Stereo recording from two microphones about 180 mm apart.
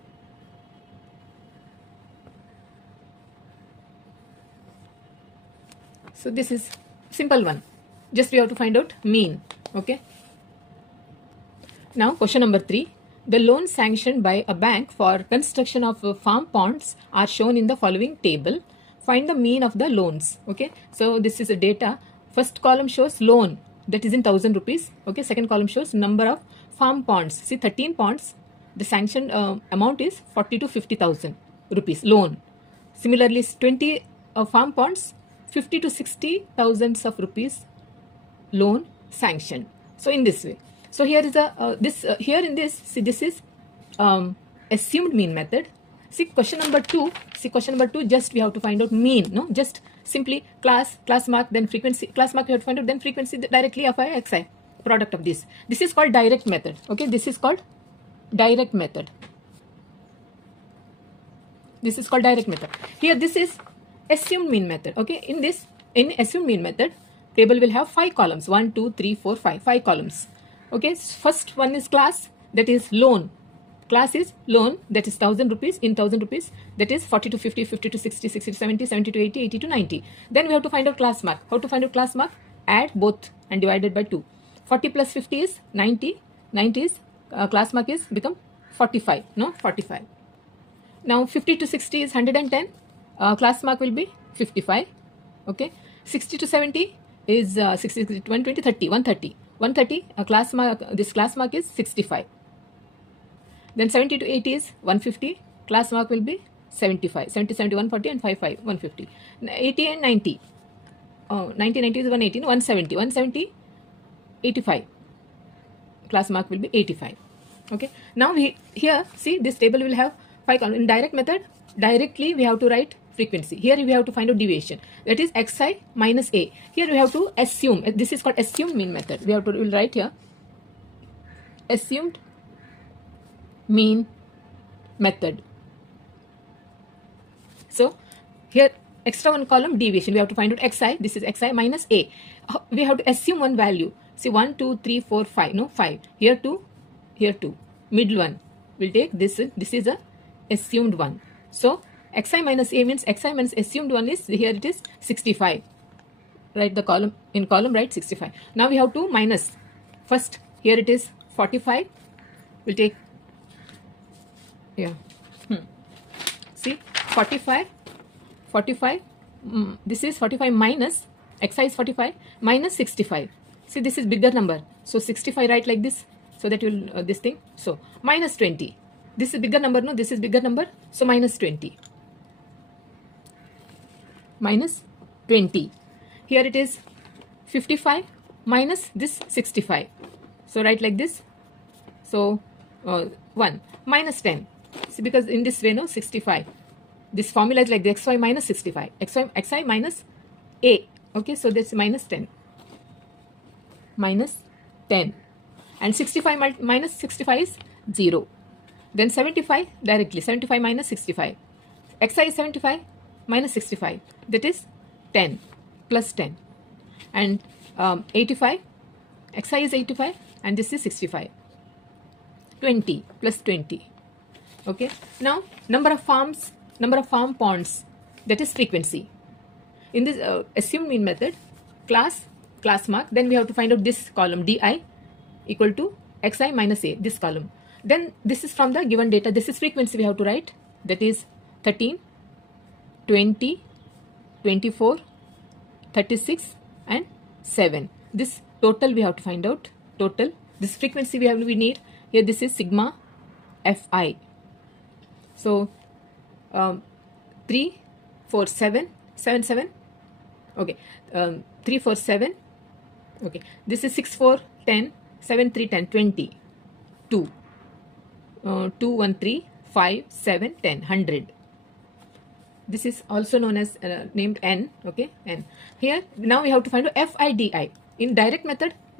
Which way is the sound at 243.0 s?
25° left (ahead or behind).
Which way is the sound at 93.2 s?
30° left (ahead or behind).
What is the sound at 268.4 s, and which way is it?
A woman's voice, 35° left (ahead or behind).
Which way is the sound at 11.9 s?
35° left (ahead or behind).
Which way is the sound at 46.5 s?
45° left (ahead or behind).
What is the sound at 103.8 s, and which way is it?
A woman's voice, 35° left (ahead or behind).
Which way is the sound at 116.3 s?
30° left (ahead or behind).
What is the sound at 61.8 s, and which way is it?
A woman's voice, 25° left (ahead or behind).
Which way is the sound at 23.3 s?
35° left (ahead or behind).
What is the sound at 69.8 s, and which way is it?
A woman's voice, 35° left (ahead or behind).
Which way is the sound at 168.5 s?
30° left (ahead or behind).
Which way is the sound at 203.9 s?
25° left (ahead or behind).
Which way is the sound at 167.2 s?
40° left (ahead or behind).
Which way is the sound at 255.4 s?
30° left (ahead or behind).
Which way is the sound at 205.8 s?
30° left (ahead or behind).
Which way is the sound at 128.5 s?
25° left (ahead or behind).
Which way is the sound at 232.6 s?
45° left (ahead or behind).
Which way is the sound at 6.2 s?
45° left (ahead or behind).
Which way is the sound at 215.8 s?
30° left (ahead or behind).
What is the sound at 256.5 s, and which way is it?
A woman's voice, 40° left (ahead or behind).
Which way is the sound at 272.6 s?
45° left (ahead or behind).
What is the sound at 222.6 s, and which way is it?
A woman's voice, 30° left (ahead or behind).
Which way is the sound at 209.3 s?
35° left (ahead or behind).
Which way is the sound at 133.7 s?
25° left (ahead or behind).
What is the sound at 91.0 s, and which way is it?
A woman's voice, 35° left (ahead or behind).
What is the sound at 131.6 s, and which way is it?
Speech, 25° left (ahead or behind).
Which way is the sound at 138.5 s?
40° left (ahead or behind).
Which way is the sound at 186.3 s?
40° left (ahead or behind).